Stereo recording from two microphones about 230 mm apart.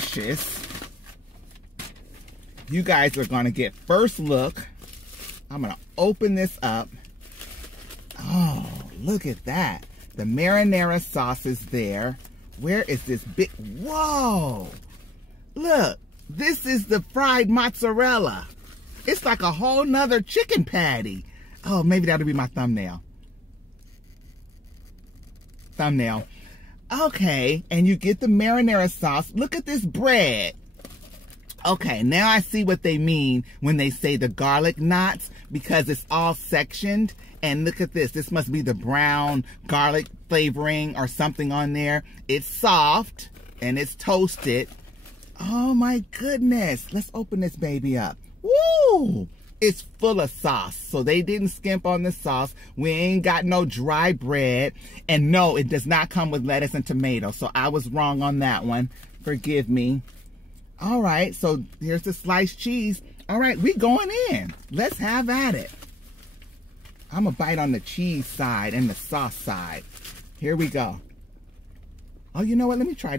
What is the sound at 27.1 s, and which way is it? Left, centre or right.
Speech, left.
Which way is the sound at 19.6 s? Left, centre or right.
Centre.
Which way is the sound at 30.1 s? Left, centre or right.
Left.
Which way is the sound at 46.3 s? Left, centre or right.
Left.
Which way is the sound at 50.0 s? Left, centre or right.
Centre.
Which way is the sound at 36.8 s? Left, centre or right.
Centre.